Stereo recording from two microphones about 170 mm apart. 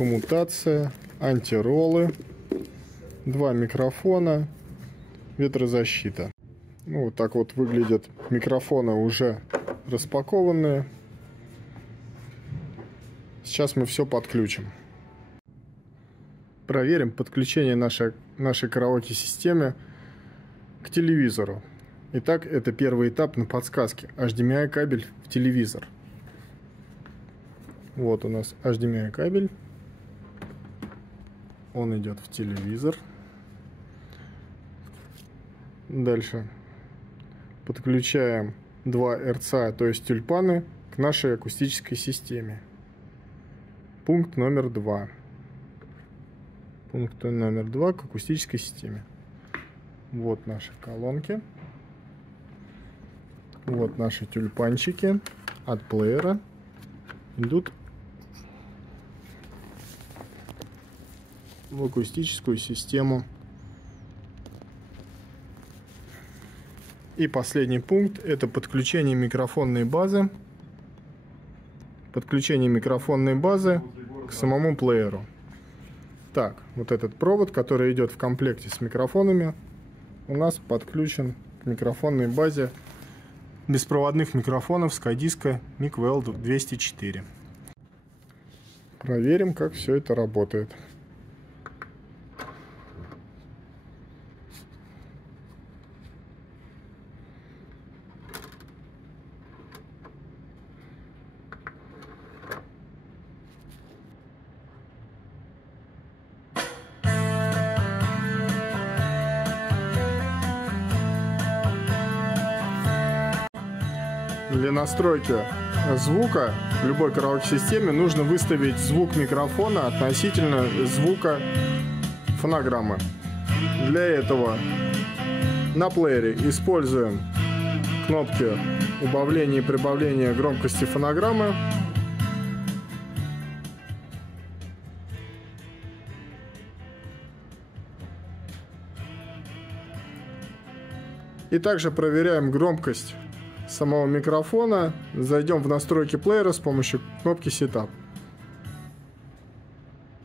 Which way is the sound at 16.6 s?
10° right (ahead or behind).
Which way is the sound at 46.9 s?
10° right (ahead or behind).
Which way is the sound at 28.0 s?
10° right (ahead or behind).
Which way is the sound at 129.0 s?
Centre (ahead or behind).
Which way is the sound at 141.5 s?
Centre (ahead or behind).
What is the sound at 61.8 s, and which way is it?
Speech, 25° right (ahead or behind).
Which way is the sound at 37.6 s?
10° right (ahead or behind).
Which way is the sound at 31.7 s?
15° right (ahead or behind).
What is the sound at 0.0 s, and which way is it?
Speech, 15° right (ahead or behind).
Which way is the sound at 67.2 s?
5° right (ahead or behind).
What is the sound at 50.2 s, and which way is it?
Speech, 10° right (ahead or behind).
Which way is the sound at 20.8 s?
10° right (ahead or behind).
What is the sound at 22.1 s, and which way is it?
Speech, 5° right (ahead or behind).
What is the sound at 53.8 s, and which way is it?
Speech, 10° right (ahead or behind).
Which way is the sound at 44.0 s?
10° right (ahead or behind).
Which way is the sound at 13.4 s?
5° right (ahead or behind).